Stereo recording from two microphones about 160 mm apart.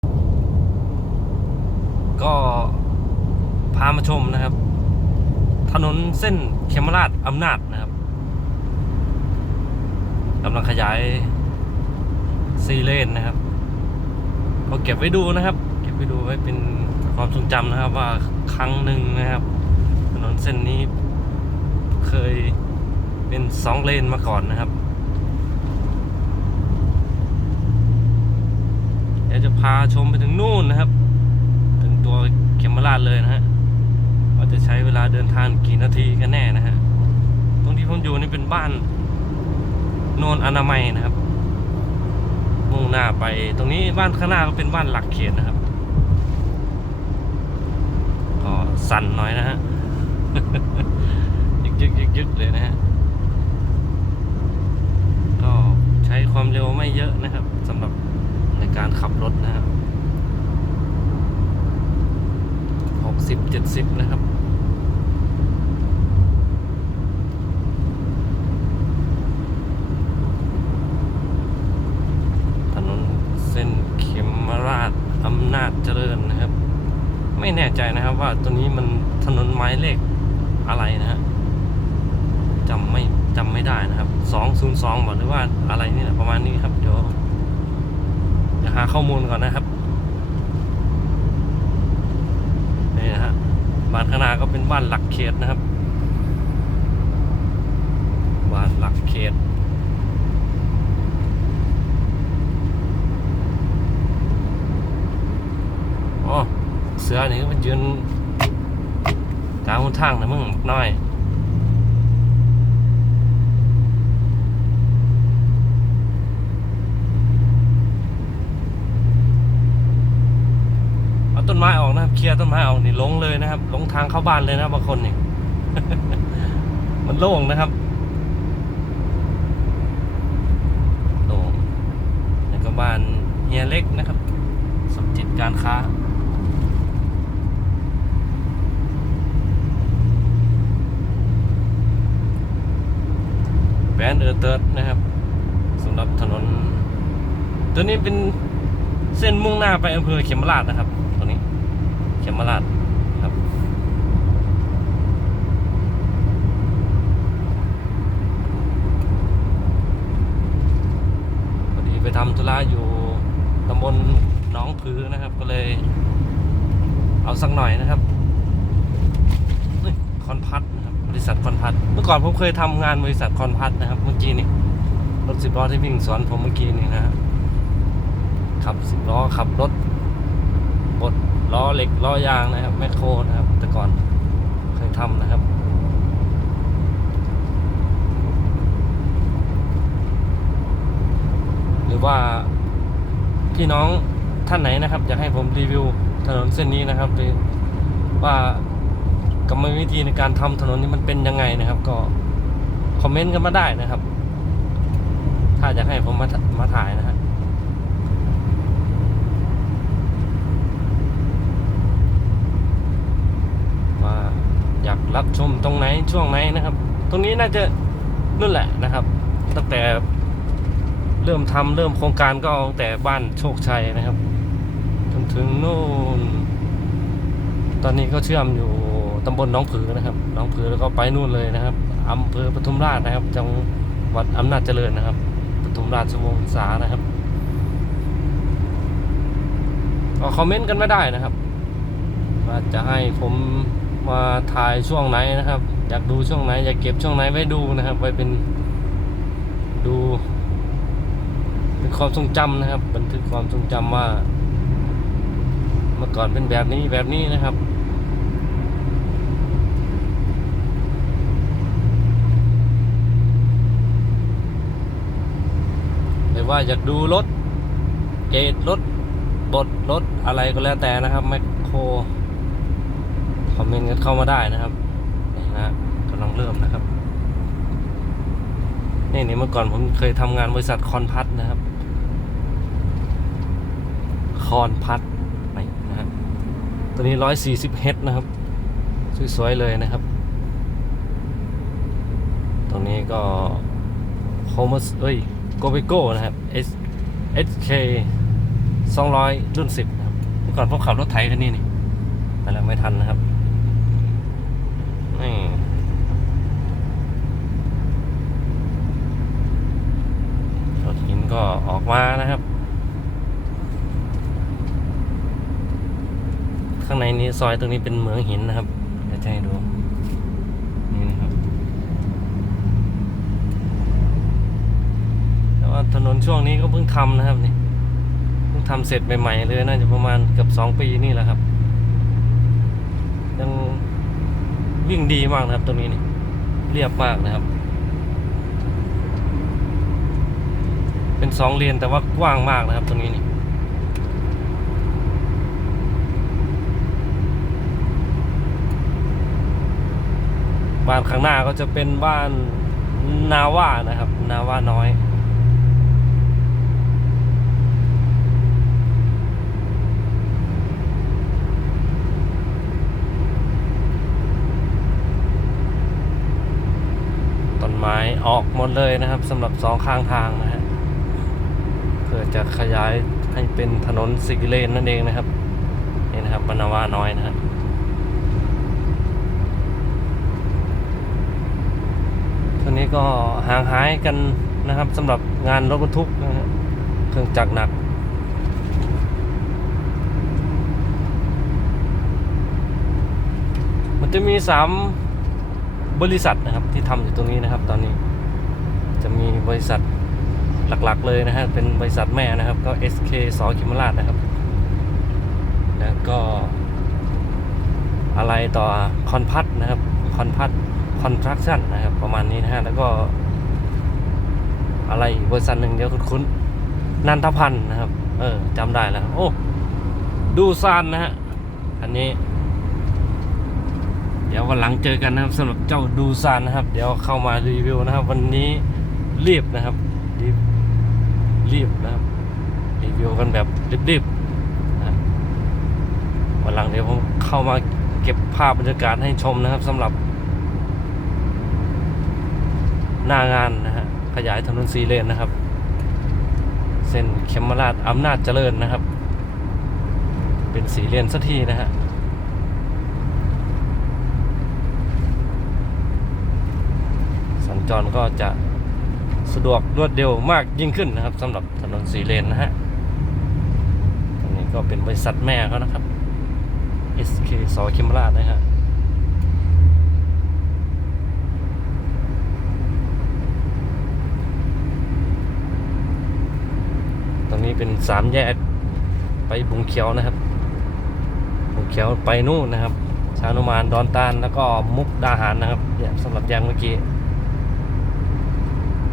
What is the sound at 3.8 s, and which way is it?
Speech, 10° left (ahead or behind).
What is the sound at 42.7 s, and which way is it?
Speech, 5° left (ahead or behind).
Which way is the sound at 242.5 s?
25° left (ahead or behind).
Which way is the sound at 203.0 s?
25° left (ahead or behind).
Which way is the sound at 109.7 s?
15° left (ahead or behind).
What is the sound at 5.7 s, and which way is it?
Speech, 20° left (ahead or behind).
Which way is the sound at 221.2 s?
15° left (ahead or behind).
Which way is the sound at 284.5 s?
20° left (ahead or behind).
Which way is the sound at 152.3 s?
10° left (ahead or behind).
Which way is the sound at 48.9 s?
5° left (ahead or behind).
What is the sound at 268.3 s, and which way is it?
Speech, 25° left (ahead or behind).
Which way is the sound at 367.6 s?
10° left (ahead or behind).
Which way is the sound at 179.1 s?
20° left (ahead or behind).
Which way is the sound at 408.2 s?
10° left (ahead or behind).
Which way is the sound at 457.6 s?
10° left (ahead or behind).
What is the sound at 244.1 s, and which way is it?
Speech, 25° left (ahead or behind).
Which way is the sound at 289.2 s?
20° left (ahead or behind).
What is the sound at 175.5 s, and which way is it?
Speech, 15° left (ahead or behind).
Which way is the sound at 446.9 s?
15° left (ahead or behind).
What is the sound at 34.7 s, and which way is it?
Speech, 5° left (ahead or behind).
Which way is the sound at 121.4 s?
20° left (ahead or behind).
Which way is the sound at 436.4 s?
10° left (ahead or behind).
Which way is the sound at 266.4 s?
25° left (ahead or behind).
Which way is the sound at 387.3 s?
15° left (ahead or behind).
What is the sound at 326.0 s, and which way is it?
Speech, 10° left (ahead or behind).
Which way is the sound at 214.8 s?
20° left (ahead or behind).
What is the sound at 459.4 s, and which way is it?
Speech, 10° left (ahead or behind).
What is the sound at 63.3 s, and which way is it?
Speech, 20° left (ahead or behind).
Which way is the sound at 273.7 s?
25° left (ahead or behind).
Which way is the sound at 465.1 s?
10° left (ahead or behind).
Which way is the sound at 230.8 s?
25° left (ahead or behind).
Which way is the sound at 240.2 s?
20° left (ahead or behind).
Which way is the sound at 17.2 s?
5° left (ahead or behind).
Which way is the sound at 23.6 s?
15° left (ahead or behind).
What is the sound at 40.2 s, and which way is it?
Speech, 5° left (ahead or behind).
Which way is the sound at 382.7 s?
15° left (ahead or behind).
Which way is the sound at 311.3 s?
10° left (ahead or behind).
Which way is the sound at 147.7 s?
10° left (ahead or behind).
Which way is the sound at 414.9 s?
20° left (ahead or behind).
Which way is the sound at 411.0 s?
10° left (ahead or behind).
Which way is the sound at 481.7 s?
15° left (ahead or behind).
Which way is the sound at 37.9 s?
5° left (ahead or behind).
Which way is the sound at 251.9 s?
30° left (ahead or behind).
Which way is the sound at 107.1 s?
20° left (ahead or behind).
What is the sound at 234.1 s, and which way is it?
Speech, 20° left (ahead or behind).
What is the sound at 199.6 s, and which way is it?
Speech, 30° left (ahead or behind).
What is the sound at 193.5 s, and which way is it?
Speech, 20° left (ahead or behind).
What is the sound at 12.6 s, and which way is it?
Speech, 15° left (ahead or behind).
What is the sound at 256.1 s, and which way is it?
Speech, 25° left (ahead or behind).